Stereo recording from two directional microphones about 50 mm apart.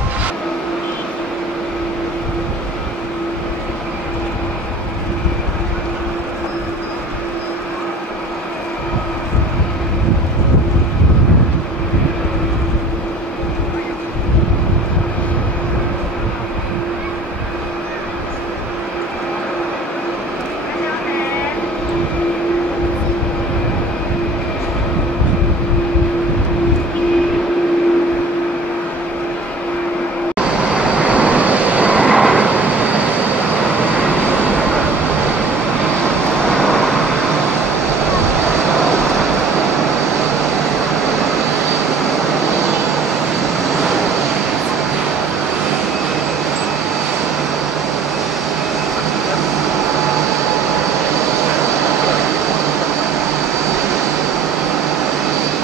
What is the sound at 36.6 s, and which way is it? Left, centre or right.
Vehicle, centre.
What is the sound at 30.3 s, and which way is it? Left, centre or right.
Vehicle, right.